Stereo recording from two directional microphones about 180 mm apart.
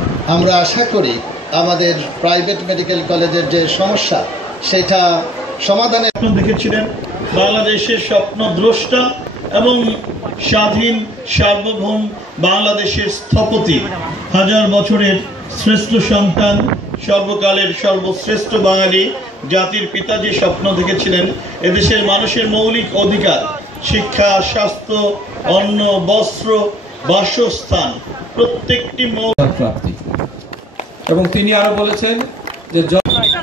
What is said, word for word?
আমরা আশা করি আমাদের প্রাইভেট মেডিকেল কলেজের যে সমস্যা সেটা সমাধানের দেখেছিলেন বাংলাদেশের স্বপ্নদ্রষ্টা এবং স্বাধীন সার্বভৌম বাংলাদেশের স্থপতি, হাজার বছরের শ্রেষ্ঠ সন্তান, সর্বকালের সর্বশ্রেষ্ঠ বাঙালি জাতির পিতা যে স্বপ্ন দেখেছিলেন এদেশের মানুষের মৌলিক অধিকার শিক্ষা, স্বাস্থ্য, অন্ন, বস্ত্র, বাসস্থান প্রত্যেকটি প্রাপ্তি। এবং তিনি আরো বলেছেন যে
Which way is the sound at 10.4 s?
40° right (ahead or behind).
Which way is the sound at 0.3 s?
35° right (ahead or behind).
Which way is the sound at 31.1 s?
15° left (ahead or behind).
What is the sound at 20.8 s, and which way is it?
A man's voice, 40° right (ahead or behind).